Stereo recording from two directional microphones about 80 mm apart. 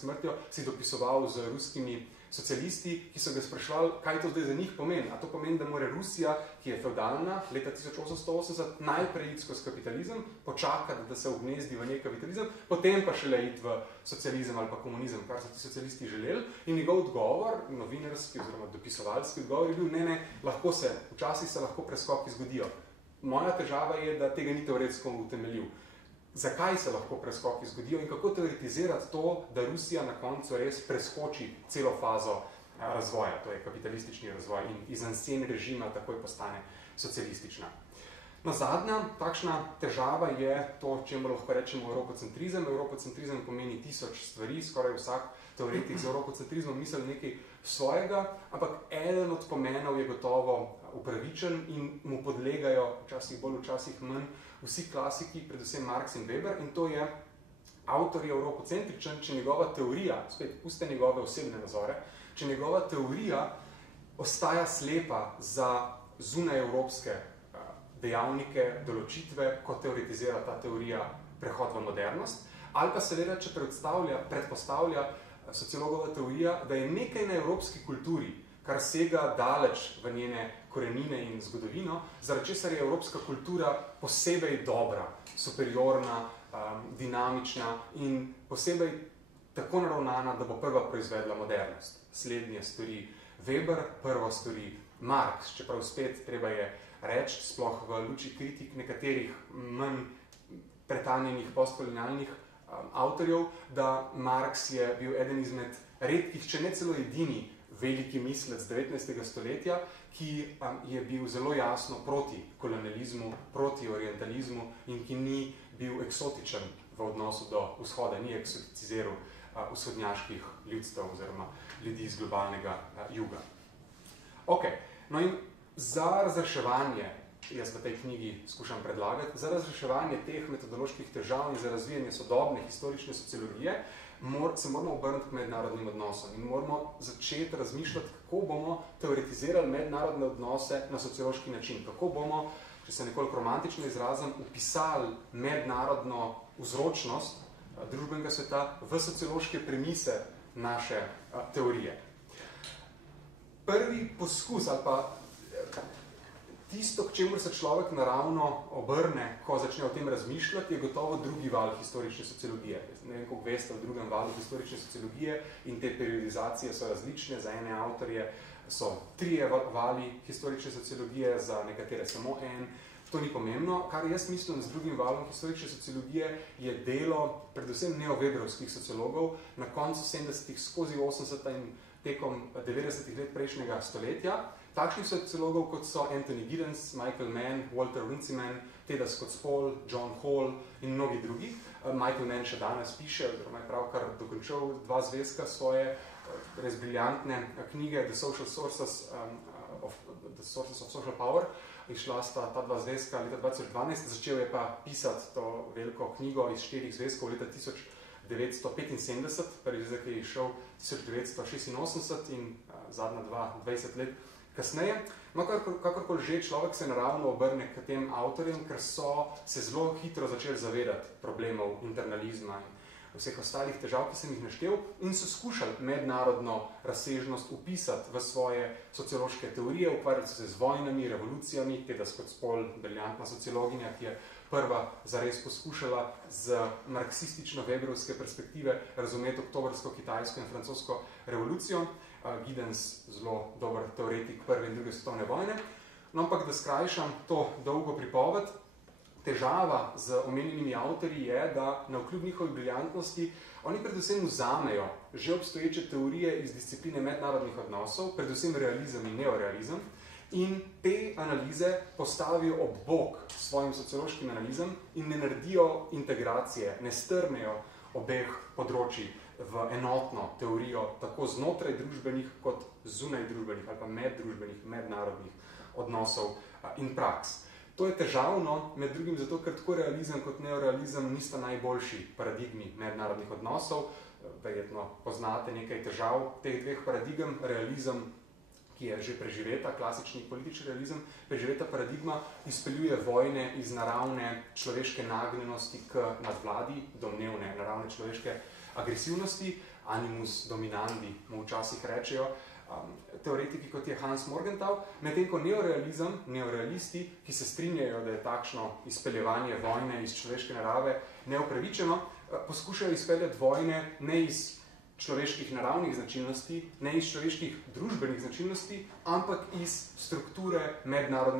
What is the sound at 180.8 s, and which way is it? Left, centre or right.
Speech, right.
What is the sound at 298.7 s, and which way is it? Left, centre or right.
Speech, right.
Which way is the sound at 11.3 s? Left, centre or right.
Right.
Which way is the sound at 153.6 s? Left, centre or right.
Right.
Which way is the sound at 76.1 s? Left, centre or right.
Right.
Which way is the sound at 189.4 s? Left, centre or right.
Right.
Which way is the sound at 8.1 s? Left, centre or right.
Right.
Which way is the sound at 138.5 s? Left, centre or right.
Right.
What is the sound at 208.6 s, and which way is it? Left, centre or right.
Speech, right.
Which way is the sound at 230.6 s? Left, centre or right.
Right.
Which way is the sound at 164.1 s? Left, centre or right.
Right.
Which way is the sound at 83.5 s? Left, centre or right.
Right.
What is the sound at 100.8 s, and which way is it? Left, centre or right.
Speech, right.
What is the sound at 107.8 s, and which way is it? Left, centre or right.
Speech, right.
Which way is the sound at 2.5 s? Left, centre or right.
Right.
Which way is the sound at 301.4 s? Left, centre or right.
Right.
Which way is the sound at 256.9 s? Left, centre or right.
Right.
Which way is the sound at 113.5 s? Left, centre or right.
Right.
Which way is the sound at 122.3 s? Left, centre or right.
Right.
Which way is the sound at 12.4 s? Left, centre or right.
Right.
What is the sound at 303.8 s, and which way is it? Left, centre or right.
Speech, right.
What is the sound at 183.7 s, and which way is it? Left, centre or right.
Speech, right.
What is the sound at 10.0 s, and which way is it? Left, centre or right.
Speech, right.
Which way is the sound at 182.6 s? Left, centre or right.
Right.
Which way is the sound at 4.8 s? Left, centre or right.
Right.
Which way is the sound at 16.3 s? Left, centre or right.
Right.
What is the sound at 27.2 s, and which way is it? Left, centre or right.
Speech, right.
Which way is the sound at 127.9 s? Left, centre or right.
Right.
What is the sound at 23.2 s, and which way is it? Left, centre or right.
Speech, right.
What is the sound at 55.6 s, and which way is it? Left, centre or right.
Speech, right.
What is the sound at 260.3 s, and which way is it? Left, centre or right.
Speech, right.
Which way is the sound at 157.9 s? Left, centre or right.
Right.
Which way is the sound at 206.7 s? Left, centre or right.
Right.